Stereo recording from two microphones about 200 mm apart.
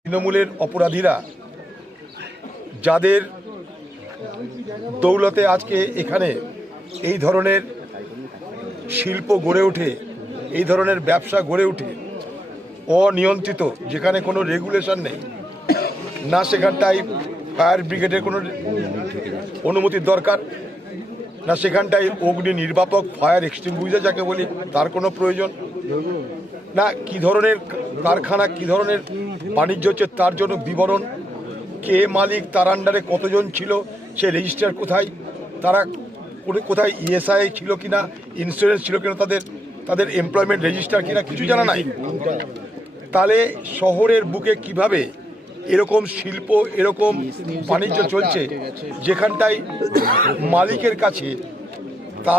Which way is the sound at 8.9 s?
10° right (ahead or behind).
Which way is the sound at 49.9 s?
50° right (ahead or behind).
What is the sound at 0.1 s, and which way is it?
Speech, 5° right (ahead or behind).